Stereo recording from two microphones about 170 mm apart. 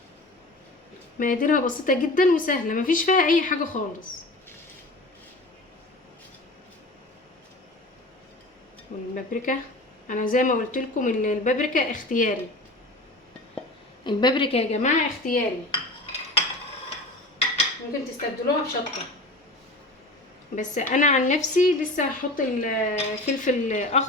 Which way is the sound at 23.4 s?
45° left (ahead or behind).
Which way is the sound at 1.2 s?
50° left (ahead or behind).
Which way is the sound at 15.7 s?
35° left (ahead or behind).